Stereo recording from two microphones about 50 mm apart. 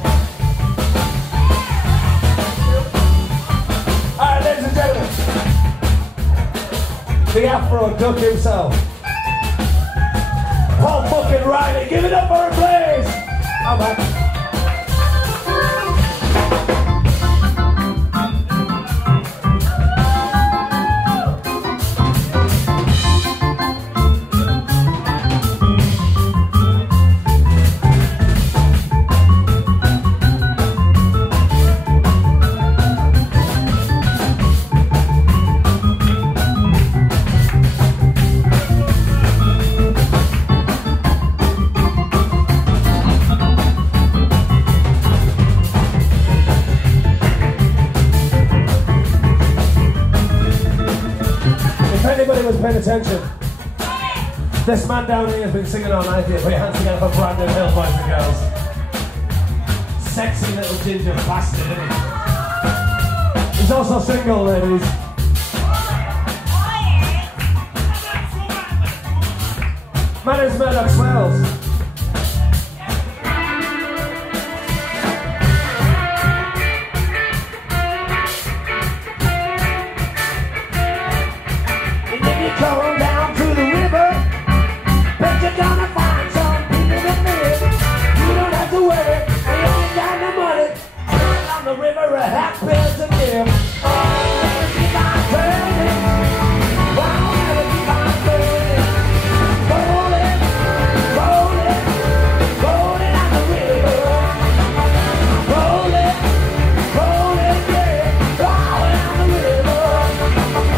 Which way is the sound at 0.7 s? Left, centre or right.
Centre.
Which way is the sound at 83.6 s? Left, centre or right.
Centre.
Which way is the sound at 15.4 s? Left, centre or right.
Right.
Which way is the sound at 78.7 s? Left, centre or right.
Centre.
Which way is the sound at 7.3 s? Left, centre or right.
Centre.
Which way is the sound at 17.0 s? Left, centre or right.
Right.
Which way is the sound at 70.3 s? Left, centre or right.
Centre.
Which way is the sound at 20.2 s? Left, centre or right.
Right.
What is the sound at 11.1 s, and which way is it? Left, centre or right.
Music, centre.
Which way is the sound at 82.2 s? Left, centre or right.
Centre.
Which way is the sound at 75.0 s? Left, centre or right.
Centre.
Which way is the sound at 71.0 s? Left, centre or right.
Centre.